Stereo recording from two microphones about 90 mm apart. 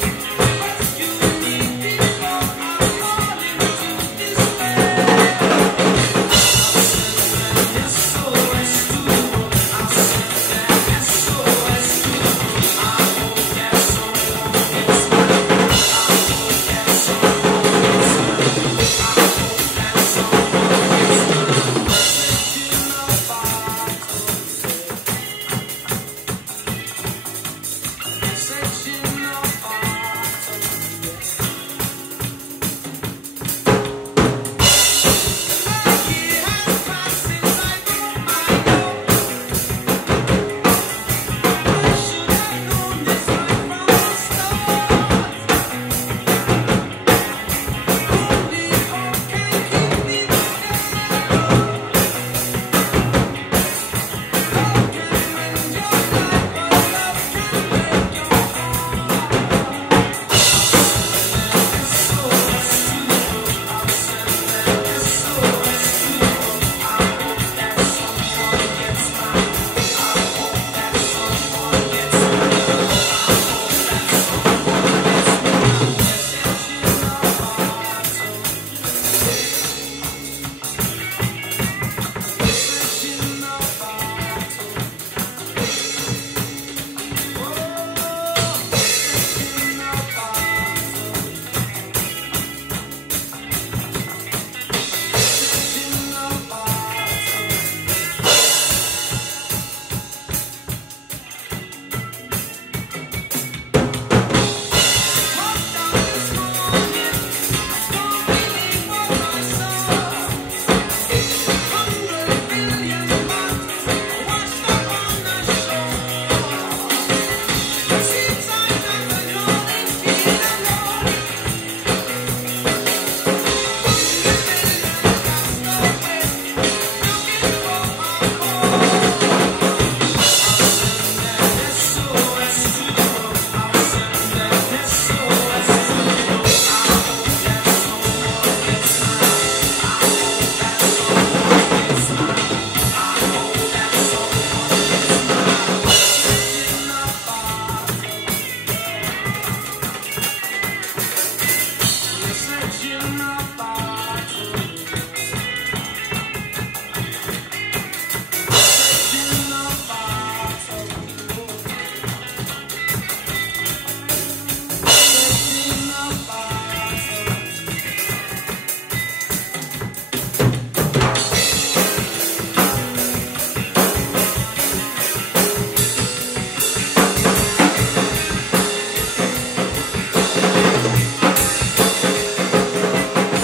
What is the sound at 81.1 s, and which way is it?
Music, 20° right (ahead or behind).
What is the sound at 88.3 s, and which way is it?
Drum kit, 20° right (ahead or behind).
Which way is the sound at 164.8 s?
10° right (ahead or behind).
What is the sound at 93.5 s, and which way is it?
Music, 20° right (ahead or behind).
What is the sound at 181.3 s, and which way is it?
Drum kit, centre (ahead or behind).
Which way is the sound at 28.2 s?
20° right (ahead or behind).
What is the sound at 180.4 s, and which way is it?
Drum, 25° right (ahead or behind).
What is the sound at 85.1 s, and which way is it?
Music, 20° right (ahead or behind).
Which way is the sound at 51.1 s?
15° right (ahead or behind).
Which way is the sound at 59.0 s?
10° right (ahead or behind).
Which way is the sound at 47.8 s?
15° right (ahead or behind).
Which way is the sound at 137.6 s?
20° right (ahead or behind).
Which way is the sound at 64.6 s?
20° right (ahead or behind).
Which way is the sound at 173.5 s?
20° right (ahead or behind).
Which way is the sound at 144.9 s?
20° right (ahead or behind).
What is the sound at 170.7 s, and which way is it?
Drum, 15° right (ahead or behind).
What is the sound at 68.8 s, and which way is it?
Music, 20° right (ahead or behind).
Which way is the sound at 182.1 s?
25° right (ahead or behind).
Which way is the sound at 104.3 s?
20° right (ahead or behind).